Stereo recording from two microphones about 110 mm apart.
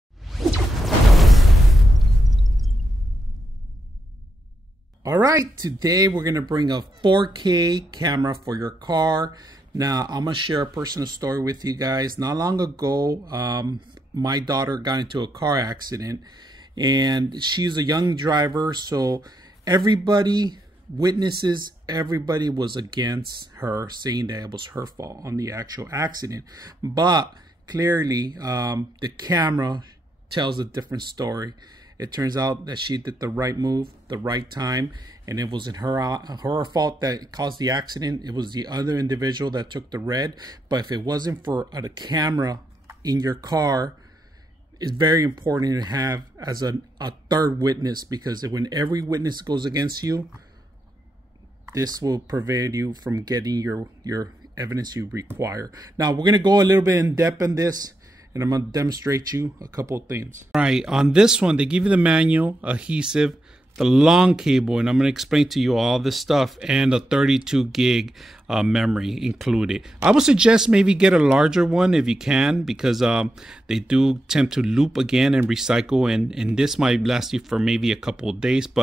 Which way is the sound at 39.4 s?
40° right (ahead or behind).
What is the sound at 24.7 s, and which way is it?
Speech, 30° right (ahead or behind).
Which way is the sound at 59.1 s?
30° right (ahead or behind).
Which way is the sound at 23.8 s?
40° right (ahead or behind).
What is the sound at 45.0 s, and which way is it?
Speech, 40° right (ahead or behind).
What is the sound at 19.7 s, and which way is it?
Speech, 45° right (ahead or behind).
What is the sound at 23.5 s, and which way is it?
Speech, 25° right (ahead or behind).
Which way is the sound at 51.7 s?
35° right (ahead or behind).